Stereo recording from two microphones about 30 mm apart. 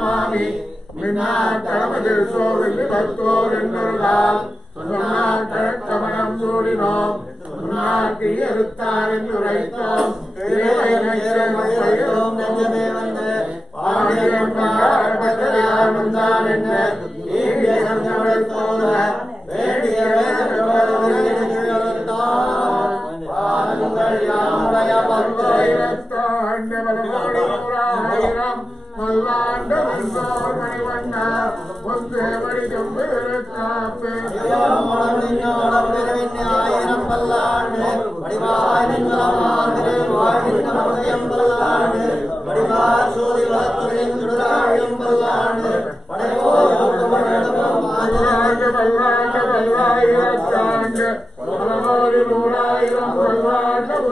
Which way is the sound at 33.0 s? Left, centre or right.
Centre.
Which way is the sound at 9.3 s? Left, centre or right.
Left.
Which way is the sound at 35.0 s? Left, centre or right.
Centre.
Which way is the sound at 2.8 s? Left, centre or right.
Left.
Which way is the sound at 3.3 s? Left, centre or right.
Left.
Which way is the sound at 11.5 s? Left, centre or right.
Centre.